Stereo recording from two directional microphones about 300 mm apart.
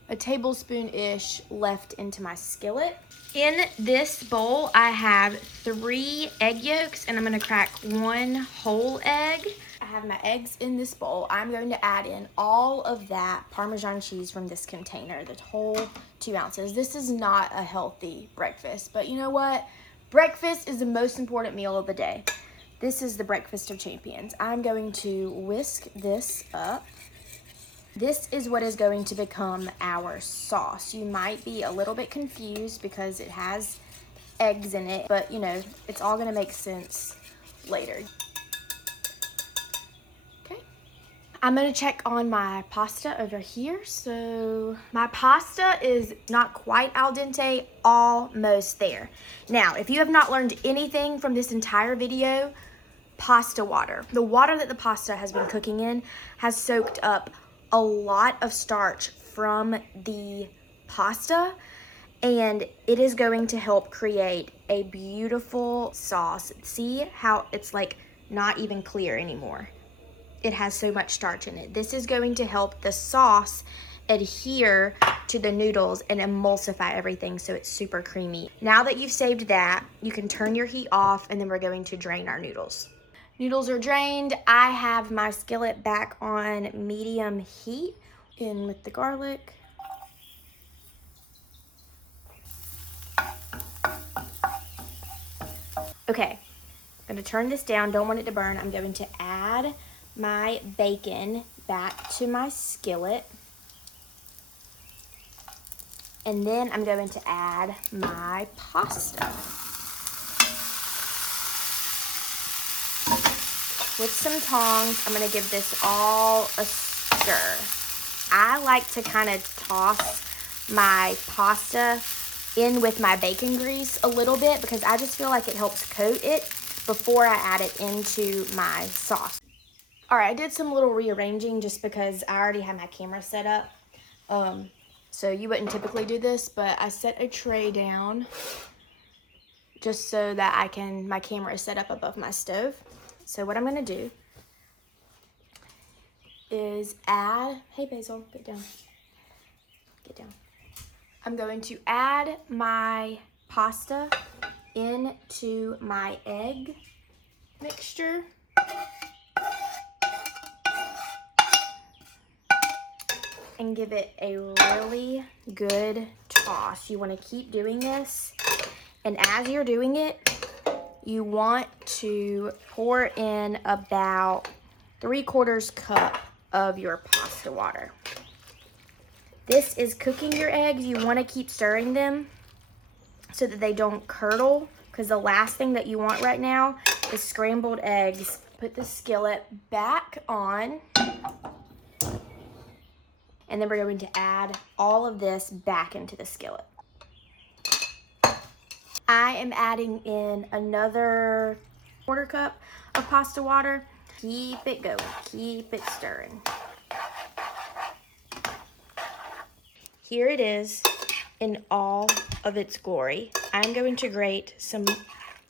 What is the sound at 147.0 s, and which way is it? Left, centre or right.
Speech, centre.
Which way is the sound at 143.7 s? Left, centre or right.
Centre.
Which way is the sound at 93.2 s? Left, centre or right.
Centre.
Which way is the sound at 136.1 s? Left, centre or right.
Centre.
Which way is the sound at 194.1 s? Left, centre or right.
Left.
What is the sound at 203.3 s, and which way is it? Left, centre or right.
Dishes, centre.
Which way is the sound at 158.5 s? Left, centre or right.
Centre.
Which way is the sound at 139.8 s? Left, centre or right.
Centre.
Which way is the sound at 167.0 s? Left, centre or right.
Centre.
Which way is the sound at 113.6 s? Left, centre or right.
Centre.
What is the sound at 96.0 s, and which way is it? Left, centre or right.
A woman's voice, centre.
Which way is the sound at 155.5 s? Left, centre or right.
Centre.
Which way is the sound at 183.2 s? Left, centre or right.
Centre.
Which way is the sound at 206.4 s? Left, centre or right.
Centre.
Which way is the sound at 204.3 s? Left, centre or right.
Centre.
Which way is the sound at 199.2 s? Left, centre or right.
Centre.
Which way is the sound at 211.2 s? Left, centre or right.
Centre.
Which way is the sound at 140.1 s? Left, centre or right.
Centre.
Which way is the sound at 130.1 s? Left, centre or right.
Centre.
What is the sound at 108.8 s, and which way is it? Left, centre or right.
Stir, centre.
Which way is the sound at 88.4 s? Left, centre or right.
Centre.